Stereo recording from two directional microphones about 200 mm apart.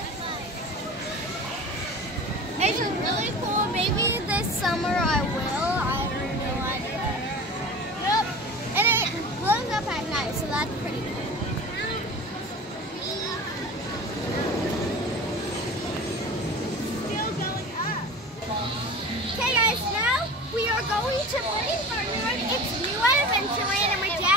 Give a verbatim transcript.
It's really cool. Maybe this summer I will. I have no idea. Nope. And it blows up at night, so that's pretty cool. Still going up. Okay, guys, now we are going to Living Barnyard. It's new at Adventureland, and my dad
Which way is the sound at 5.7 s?
10° right (ahead or behind).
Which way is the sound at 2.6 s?
35° right (ahead or behind).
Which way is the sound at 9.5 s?
5° right (ahead or behind).